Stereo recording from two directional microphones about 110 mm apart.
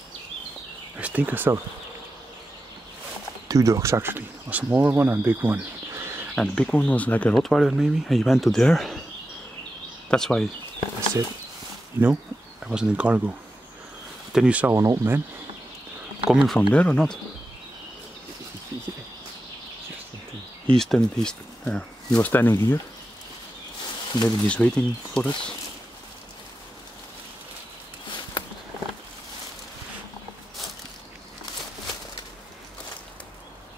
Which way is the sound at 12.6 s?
10° right (ahead or behind).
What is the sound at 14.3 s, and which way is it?
Speech, 10° right (ahead or behind).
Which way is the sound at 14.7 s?
25° right (ahead or behind).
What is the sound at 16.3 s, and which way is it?
Speech, centre (ahead or behind).